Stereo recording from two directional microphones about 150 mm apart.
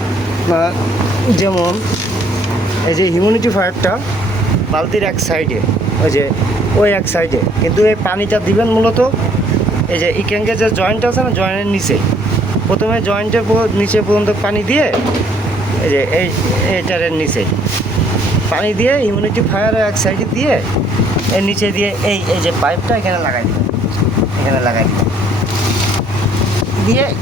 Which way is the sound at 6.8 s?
15° left (ahead or behind).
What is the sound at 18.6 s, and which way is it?
Speech, 10° left (ahead or behind).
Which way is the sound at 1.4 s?
25° left (ahead or behind).